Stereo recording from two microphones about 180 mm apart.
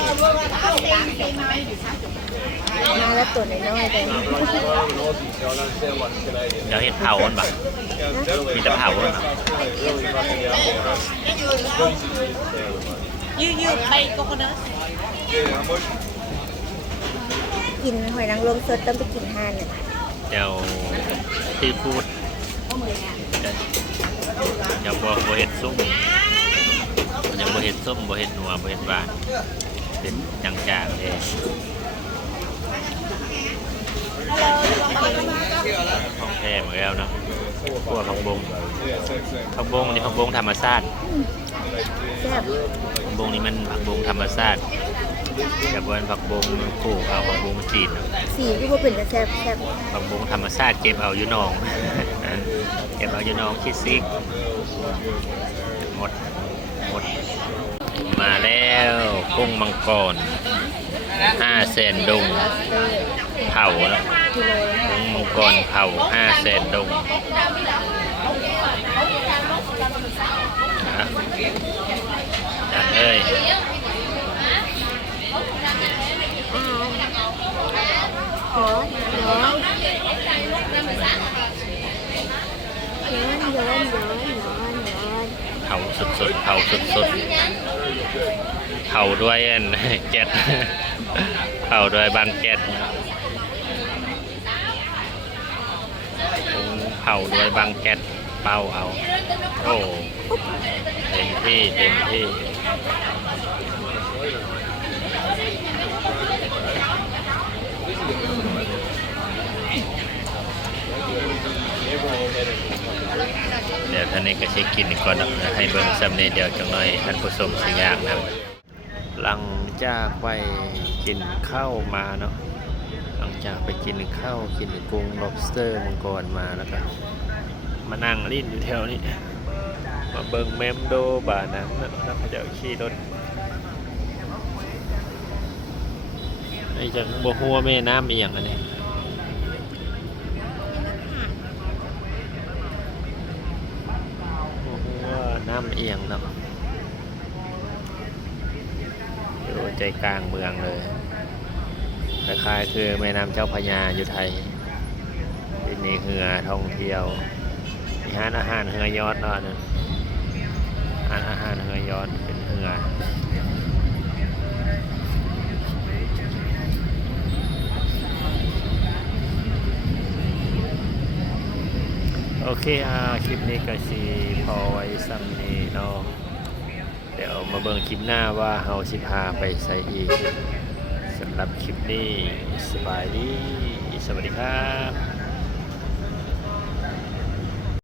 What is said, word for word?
มาแล้วตัวน้อยๆเลยเดี๋ยวเห็ดเผามันบ่มีแต่เผามันยืดยืดไปก็คนนั้นกินหอยนางรมสดต้องไปกินห่านเนี่ยเดี๋ยวซีฟู้ดเดี๋ยวบัวบัวเห็ดส้มเดี๋ยวบัวเห็ดส้มบัวเห็ดนัวบัวเห็ดหวานเป็นจางๆเลยของแพงแล้วเนาะขั่วผักบงผักบงนี่ผักบงธรรมชาติผักบงนี่มันผักบงธรรมชาติแต่บนผักบงปลูกเอาผักบงจีนสีที่พวกเป็นจะแซ่บแซ่บผักบงธรรมชาติเก็บเอาอยู่นองเก็บเอาอยู่นองคิดซิกหมดหมดมาแล้วกุ้งมังกรห้าแสนดงเผาแล้วกุ้งมังกรเผาห้าแสนดงจัดเลยขอย้อนย้อนย้อนย้อนย้อนเผาสุดๆเผาสุดๆเผาด้วยแก๊สเผาด้วยบางแก๊สเผาด้วยบางแก๊สเป่าเอาโอ้เต็มที่เต็มที่เดี๋ยวท่านนี้ก็จะกินก่อนให้เบิ่งซ้ำนี้เดี๋ยวจังหน่อยท่านผู้ชมสิยากนะหลังจากไปกินข้าวมาเนาะหลังจากไปกินข้าวกินกุ้ง lobster มังกรมาแล้วก็มานั่งลิ้นอยู่แถวนี้มาเบิ่งแมมโดบานังแล้วก็จะขี่รถไอ้จากบัวหัวแม่น้ำอีกอย่างอันนี้น้ำเอียงเนาะอยู่ใจกลางเมืองเลยคล้ายๆคือแม่น้ำเจ้าพระยาอยู่ไทยที่มีเรือท่องเที่ยวมีร้านอาหารเรือยอชต์เนาะร้านอาหารเรือยอชต์เป็นเรือโอเคอ่าคลิปนี้ก็สิพอไว้ซ้ำนี้เนาะเดี๋ยวมาเบิ่งคลิปหน้าว่าเฮาสิพาไปใส่อีกสำหรับคลิปนี้สบายดีสวัสดีครับ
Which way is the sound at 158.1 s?
10° left (ahead or behind).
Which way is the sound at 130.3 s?
5° left (ahead or behind).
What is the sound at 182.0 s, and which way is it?
Speech, 10° left (ahead or behind).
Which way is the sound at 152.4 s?
15° left (ahead or behind).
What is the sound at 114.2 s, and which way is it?
Speech, 15° left (ahead or behind).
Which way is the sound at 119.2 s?
10° left (ahead or behind).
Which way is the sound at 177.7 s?
10° left (ahead or behind).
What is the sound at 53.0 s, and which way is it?
Speech, 15° left (ahead or behind).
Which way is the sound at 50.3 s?
15° left (ahead or behind).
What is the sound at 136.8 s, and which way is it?
Speech, 30° left (ahead or behind).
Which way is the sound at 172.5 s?
10° left (ahead or behind).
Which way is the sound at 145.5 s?
20° left (ahead or behind).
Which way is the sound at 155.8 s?
15° left (ahead or behind).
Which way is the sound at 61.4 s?
20° left (ahead or behind).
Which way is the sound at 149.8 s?
15° left (ahead or behind).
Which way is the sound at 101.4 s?
10° left (ahead or behind).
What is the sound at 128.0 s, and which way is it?
Speech, centre (ahead or behind).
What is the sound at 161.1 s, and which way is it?
Speech, 10° left (ahead or behind).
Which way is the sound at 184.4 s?
5° left (ahead or behind).